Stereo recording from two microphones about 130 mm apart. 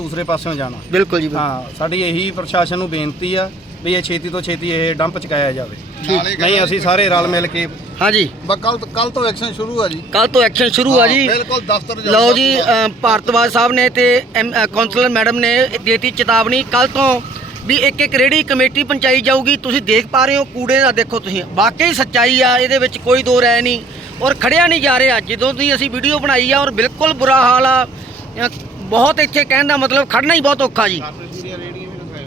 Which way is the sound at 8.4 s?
45° left (ahead or behind).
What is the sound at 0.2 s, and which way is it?
A man's voice, 45° left (ahead or behind).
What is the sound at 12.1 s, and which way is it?
Speech, centre (ahead or behind).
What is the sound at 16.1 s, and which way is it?
Speech, 5° left (ahead or behind).